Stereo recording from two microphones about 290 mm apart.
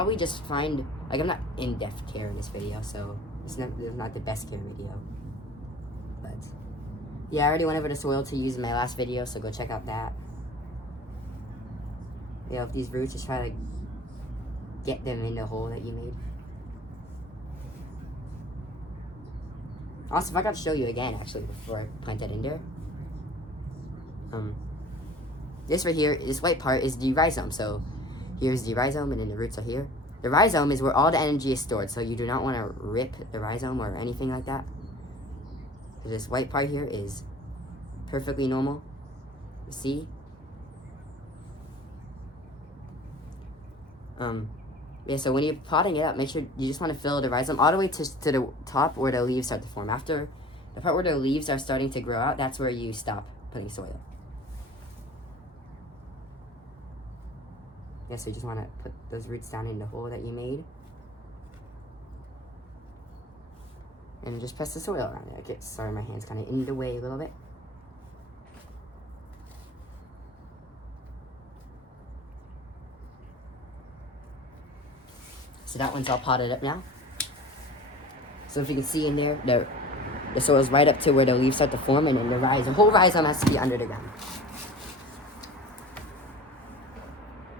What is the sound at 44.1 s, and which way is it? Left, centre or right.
Speech, centre.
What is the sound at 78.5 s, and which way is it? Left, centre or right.
Speech, centre.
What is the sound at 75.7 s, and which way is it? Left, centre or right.
Speech, centre.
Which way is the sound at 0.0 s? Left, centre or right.
Centre.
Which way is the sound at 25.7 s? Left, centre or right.
Centre.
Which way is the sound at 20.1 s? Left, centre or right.
Centre.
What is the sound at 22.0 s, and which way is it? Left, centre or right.
Speech, centre.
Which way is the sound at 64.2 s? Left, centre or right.
Centre.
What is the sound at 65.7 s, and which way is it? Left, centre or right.
Speech, centre.